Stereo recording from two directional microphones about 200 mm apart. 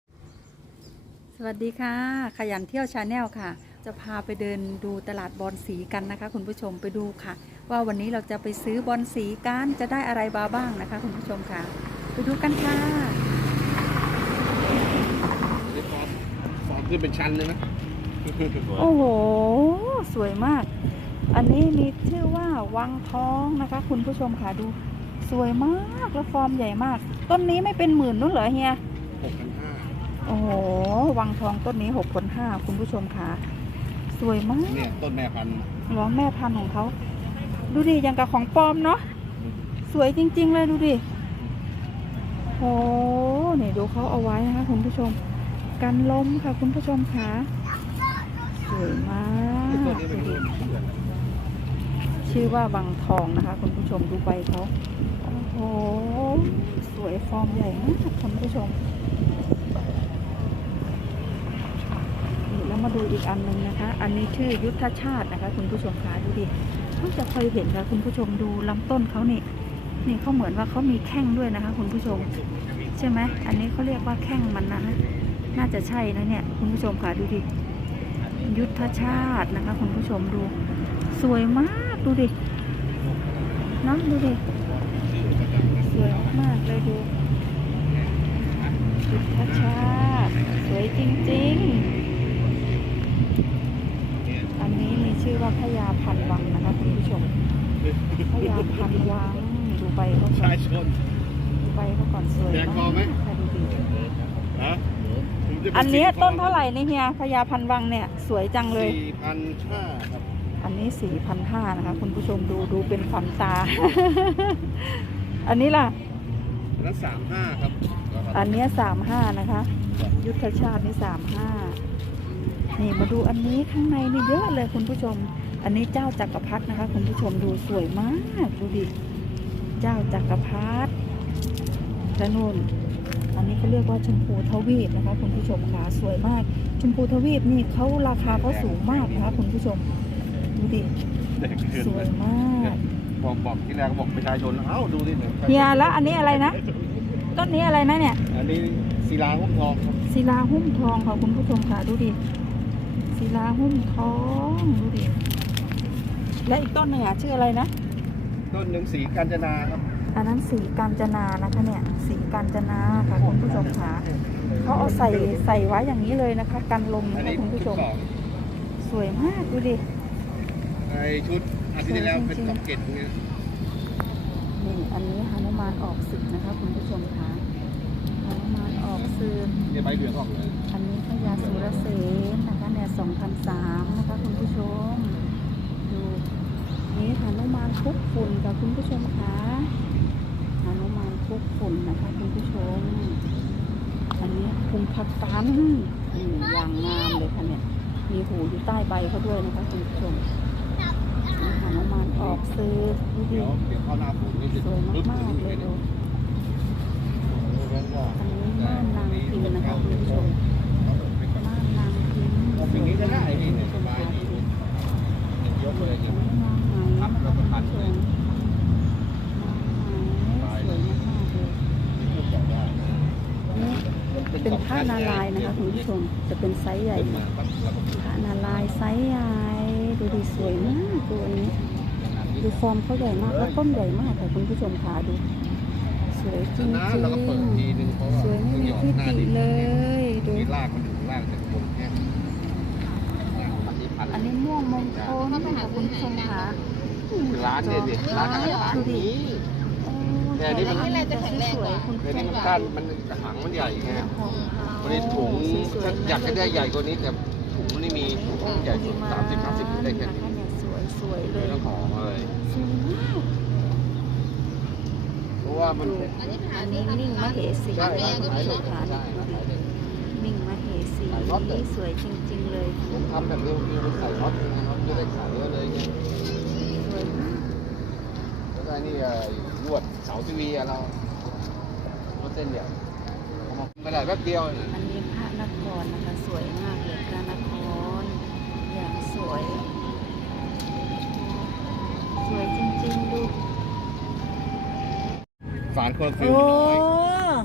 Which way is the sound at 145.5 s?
5° right (ahead or behind).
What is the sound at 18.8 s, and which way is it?
Speech, centre (ahead or behind).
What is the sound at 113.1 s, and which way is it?
Speech, 10° left (ahead or behind).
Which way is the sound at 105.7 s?
5° left (ahead or behind).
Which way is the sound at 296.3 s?
45° left (ahead or behind).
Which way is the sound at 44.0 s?
5° left (ahead or behind).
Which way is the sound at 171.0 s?
50° right (ahead or behind).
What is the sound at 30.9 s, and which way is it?
Speech, 5° left (ahead or behind).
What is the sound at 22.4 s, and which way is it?
Speech, 5° left (ahead or behind).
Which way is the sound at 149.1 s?
30° right (ahead or behind).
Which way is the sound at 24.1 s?
5° left (ahead or behind).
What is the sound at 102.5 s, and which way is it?
Speech, 45° right (ahead or behind).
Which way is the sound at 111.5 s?
5° left (ahead or behind).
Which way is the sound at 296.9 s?
50° left (ahead or behind).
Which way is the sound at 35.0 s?
50° right (ahead or behind).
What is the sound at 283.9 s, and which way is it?
Speech, 10° left (ahead or behind).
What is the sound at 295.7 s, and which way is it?
Speech, 45° right (ahead or behind).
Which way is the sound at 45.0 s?
20° left (ahead or behind).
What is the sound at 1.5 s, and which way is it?
Speech, centre (ahead or behind).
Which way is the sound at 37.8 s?
5° left (ahead or behind).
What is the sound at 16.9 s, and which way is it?
Speech, 55° right (ahead or behind).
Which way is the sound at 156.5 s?
25° left (ahead or behind).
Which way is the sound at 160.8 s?
Centre (ahead or behind).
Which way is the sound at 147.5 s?
10° right (ahead or behind).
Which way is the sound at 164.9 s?
Centre (ahead or behind).